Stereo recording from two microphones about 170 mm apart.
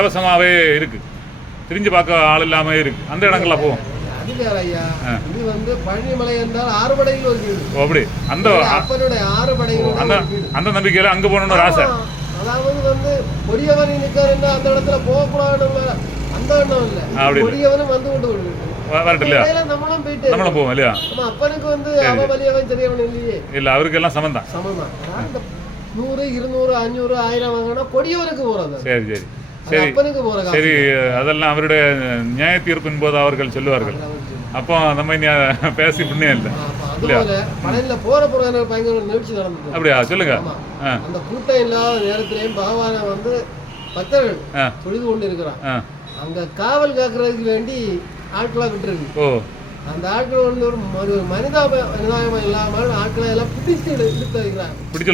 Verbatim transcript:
இலவசமாகவே இருக்குது, திரிஞ்சு பார்க்க ஆள் இல்லாமல் இருக்குது. அந்த இடங்கள்லாம் போவோம். அது வேற ஐயா, இது வந்து பழனிமலை என்றால் ஆறுபடையில் ஒரு வீடு. அப்படி அந்த அப்பனுடைய ஆறுபடையில் அந்த அந்த நம்பிக்கையில் அங்கே போகணும்னு ஒரு ஆசை. அதாவது வந்து கொடியவன் நிற்காருன்னா அந்த இடத்துல போகக்கூடாதுன்னு அந்த எண்ணம் இல்லை. கொடியவனும் வந்து கொண்டு வரட்டு இல்லையா, நம்மளும் போயிட்டு நம்மளும் போவோம் இல்லையா. அப்பனுக்கு வந்து அவன் வலியவன் தெரியவன் இல்லையே, இல்லை அவருக்கு எல்லாம் சமந்தான் சமந்தான். நூறு இருநூறு அஞ்சூறு ஆயிரம் வாங்கினா கொடியவனுக்கு போறது. சரி சரி சரி சரி, அதெல்லாம் அவருடைய நியாய தீர்ப்பின் போது அவர்கள் சொல்லுவார்கள். அப்போ நம்ம பேசி புண்ணியம் இல்லை இல்லையா. போற போற பயங்கர நிகழ்ச்சி நடந்தது. அப்படியா, சொல்லுங்க. அந்த கூட்டம் இல்லாத நேரத்திலேயும் பகவானை வந்து பக்தர்கள் தொழுது கொண்டு இருக்கிறான். அங்க காவல் காக்குறதுக்கு வேண்டி ஆட்களா விட்டுருக்கு. ஓ, அந்த ஆட்கள் வந்து ஒரு மனிதாபம் இல்லாமல் ஆட்களை எல்லாம் பிடிச்சு எடுத்து வைக்கிறாங்க.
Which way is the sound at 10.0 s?
5° left (ahead or behind).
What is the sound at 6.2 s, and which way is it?
Speech, 25° left (ahead or behind).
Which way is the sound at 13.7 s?
25° left (ahead or behind).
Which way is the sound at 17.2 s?
5° left (ahead or behind).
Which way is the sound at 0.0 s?
5° left (ahead or behind).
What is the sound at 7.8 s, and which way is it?
Speech, 5° left (ahead or behind).